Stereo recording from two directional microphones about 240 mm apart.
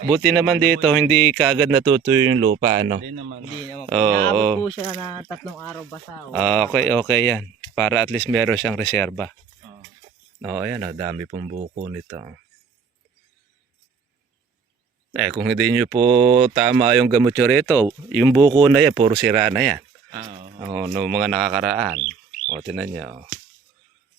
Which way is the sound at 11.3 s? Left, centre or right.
Right.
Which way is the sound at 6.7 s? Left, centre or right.
Centre.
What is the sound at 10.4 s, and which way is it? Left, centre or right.
Speech, centre.